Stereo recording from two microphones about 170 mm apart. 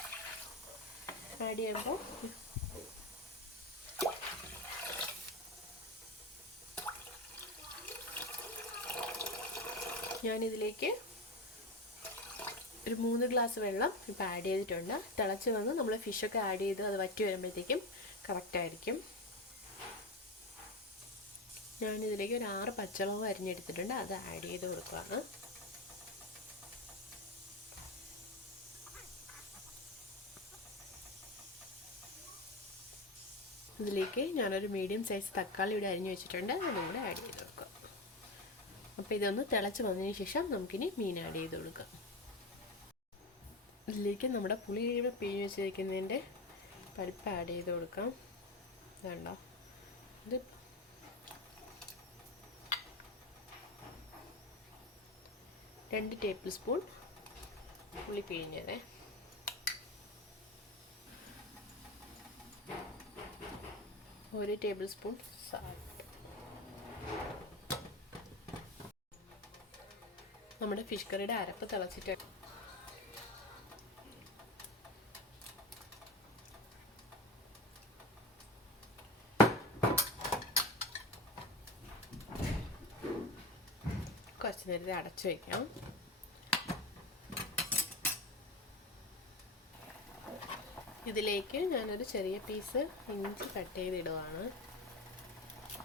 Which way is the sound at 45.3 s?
70° left (ahead or behind).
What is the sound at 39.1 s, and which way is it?
A woman's voice, 55° left (ahead or behind).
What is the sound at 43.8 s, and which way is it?
A woman's voice, 55° left (ahead or behind).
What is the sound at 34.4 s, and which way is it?
A woman's voice, 55° left (ahead or behind).